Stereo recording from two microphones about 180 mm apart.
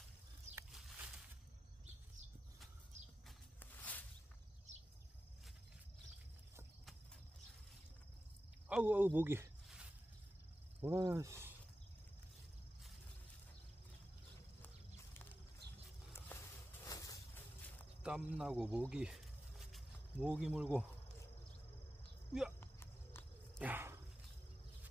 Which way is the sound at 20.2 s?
5° right (ahead or behind).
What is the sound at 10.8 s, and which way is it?
Speech, 15° right (ahead or behind).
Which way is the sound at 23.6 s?
10° right (ahead or behind).